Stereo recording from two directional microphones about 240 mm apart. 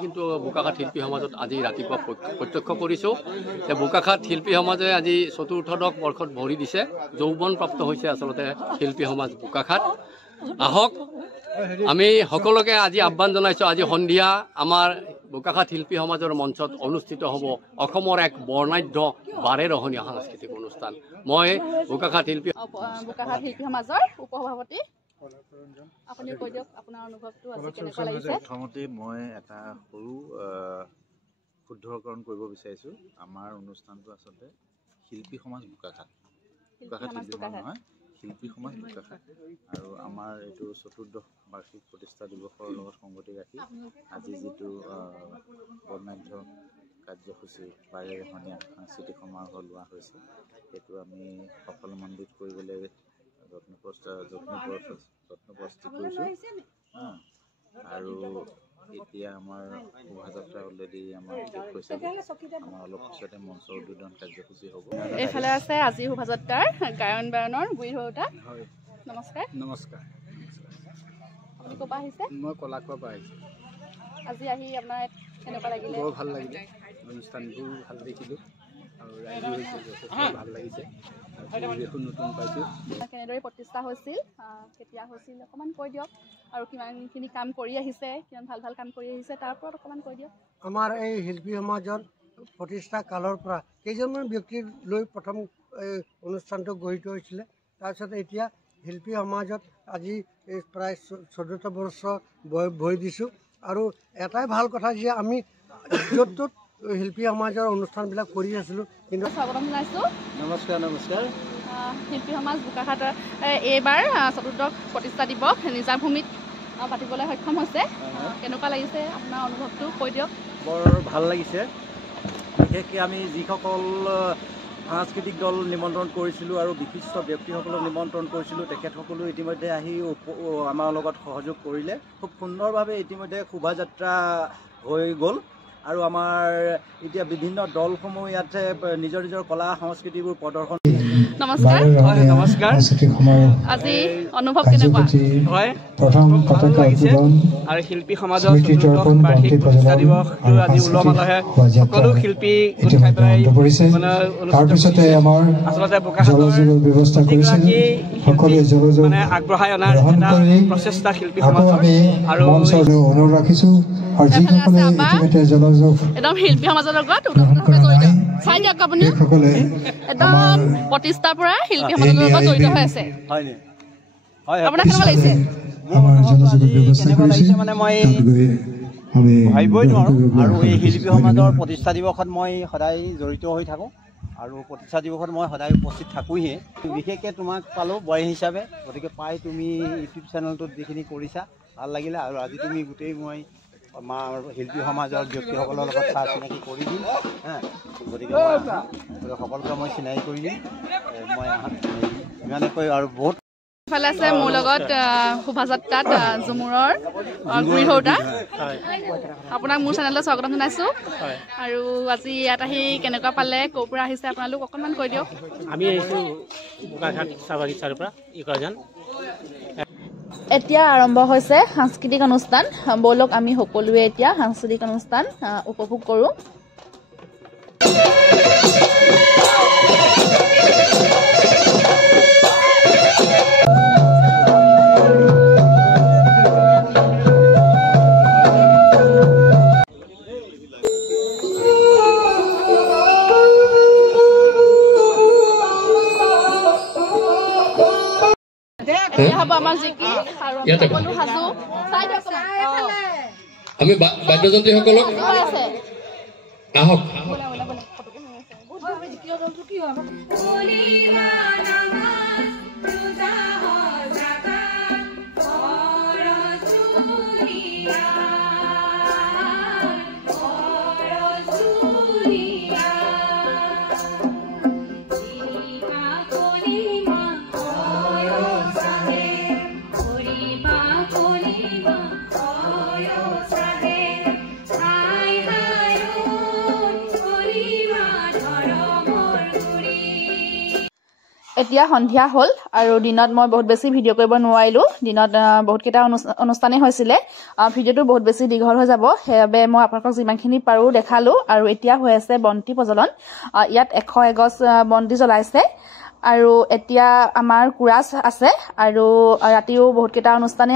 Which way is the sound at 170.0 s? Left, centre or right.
Centre.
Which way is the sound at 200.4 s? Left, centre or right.
Right.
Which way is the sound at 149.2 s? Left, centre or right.
Centre.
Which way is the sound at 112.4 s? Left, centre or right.
Centre.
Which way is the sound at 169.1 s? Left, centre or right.
Right.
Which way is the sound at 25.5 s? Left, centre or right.
Left.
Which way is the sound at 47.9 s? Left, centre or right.
Centre.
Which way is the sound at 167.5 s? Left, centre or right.
Centre.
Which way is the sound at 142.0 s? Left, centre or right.
Centre.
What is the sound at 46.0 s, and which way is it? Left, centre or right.
Speech, centre.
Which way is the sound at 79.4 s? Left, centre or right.
Left.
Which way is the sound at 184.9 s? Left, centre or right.
Centre.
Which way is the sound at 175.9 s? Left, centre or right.
Right.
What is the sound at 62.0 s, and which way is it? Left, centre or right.
Speech, right.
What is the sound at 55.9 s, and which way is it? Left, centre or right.
Speech, right.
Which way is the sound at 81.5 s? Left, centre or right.
Left.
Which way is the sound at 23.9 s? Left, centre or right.
Centre.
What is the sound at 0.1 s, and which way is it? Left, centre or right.
A man's voice, centre.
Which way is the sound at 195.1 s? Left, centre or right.
Left.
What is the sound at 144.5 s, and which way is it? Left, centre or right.
A man's voice, centre.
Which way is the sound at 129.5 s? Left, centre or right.
Centre.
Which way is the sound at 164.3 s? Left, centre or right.
Centre.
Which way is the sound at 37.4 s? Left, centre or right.
Centre.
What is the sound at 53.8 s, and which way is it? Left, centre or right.
Speech, centre.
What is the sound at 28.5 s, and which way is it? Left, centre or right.
Speech, centre.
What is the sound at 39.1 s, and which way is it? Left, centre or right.
Speech, left.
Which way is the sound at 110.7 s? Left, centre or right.
Centre.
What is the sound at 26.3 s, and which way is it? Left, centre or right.
Speech, centre.